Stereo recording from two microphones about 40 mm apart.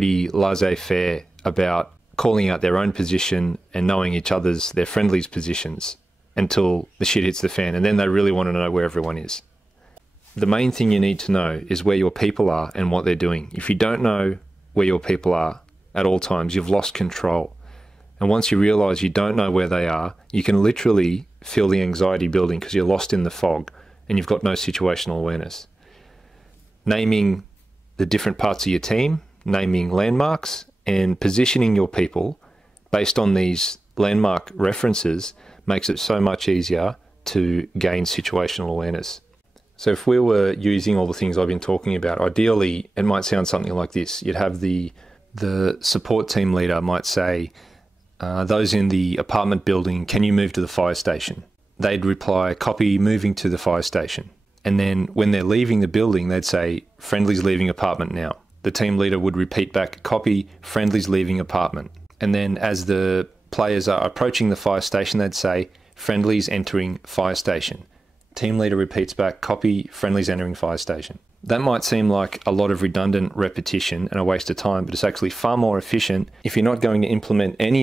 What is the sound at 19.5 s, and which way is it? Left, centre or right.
Speech, centre.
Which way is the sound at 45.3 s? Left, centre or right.
Centre.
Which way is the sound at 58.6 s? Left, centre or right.
Centre.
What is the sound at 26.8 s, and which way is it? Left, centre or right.
Speech, centre.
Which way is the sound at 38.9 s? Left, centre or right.
Centre.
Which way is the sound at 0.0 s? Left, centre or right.
Centre.